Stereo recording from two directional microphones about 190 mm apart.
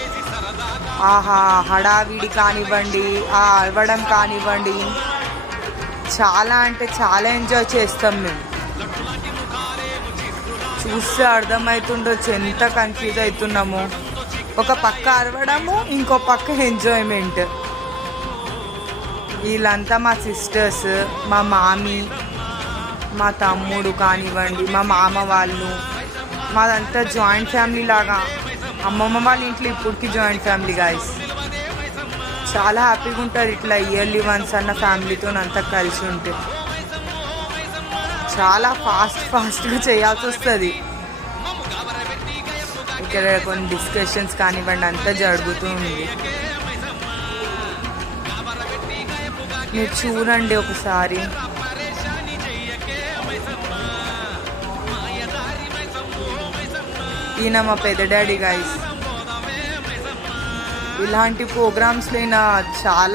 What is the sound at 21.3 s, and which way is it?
A woman's voice, 15° right (ahead or behind).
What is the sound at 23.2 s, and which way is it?
A woman's voice, 15° right (ahead or behind).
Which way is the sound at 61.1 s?
15° right (ahead or behind).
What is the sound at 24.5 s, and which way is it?
Speech, centre (ahead or behind).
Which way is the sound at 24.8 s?
20° right (ahead or behind).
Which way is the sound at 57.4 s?
15° right (ahead or behind).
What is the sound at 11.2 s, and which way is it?
A woman's voice, 15° right (ahead or behind).